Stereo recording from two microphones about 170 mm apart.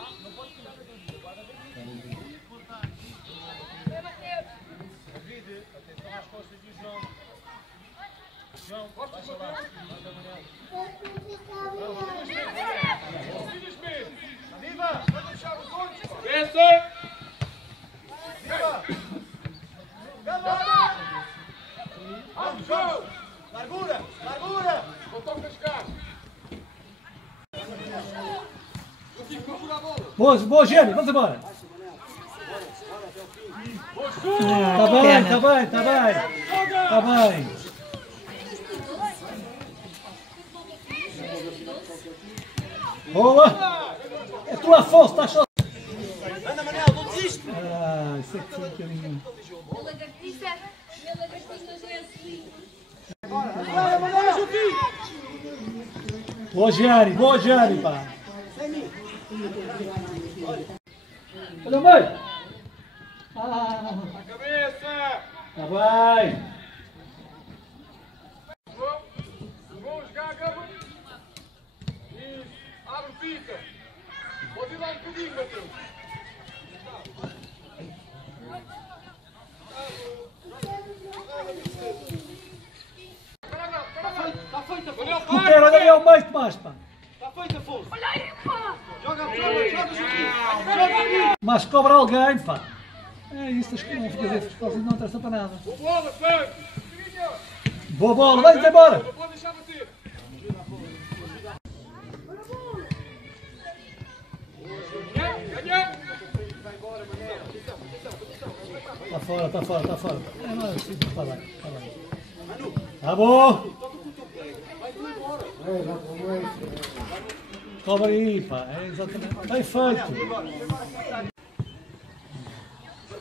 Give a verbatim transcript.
David, atenção às costas do João. João, baixa lá. Manda amarelo. Filhos mesmo. Viva! Vai deixar os outros. Viva! Gama! Vamos, João! Largura! Largura! Voltou cascar. Boa, boa, Gênio, vamos embora. Está bem, está bem, está bem. Está bem. Boa! É tu, Afonso, estás só. Anda, Manel, não desiste! Ah, isso é que foi um bocadinho. A lagartixa, a lagartixa é assim. Bora, Manel, Jutinho! Boa, Gianni, boa, Gianni, pá! Olha o meio! Ah! A cabeça! Está bem! Vamos jogar, Gama! Isso! Abre, fica! Pode ir lá um bocadinho, Matheus! Está feita, Afonso! Quero olhar ao meio, Tomás, pá! Está feita, Afonso! Olha aí, pá! Joga, joga, joga, Joaquim! Joga aqui! Mas cobra alguém, pá! É isso, as crianças não interessam para nada. Boa bola, Frank! Boa bola, vai-te embora! Não pode deixar bater! Ganha! Está fora, está fora, está fora. É, não é assim, está bem, está bem. Está bom! Cobra aí, pá, é exatamente. Bem feito!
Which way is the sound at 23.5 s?
20° left (ahead or behind).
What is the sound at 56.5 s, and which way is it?
A man's voice, 30° left (ahead or behind).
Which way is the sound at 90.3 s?
40° right (ahead or behind).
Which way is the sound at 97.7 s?
Centre (ahead or behind).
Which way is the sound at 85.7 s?
Centre (ahead or behind).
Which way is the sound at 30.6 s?
Centre (ahead or behind).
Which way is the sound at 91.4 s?
5° left (ahead or behind).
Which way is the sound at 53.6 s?
Centre (ahead or behind).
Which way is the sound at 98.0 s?
15° left (ahead or behind).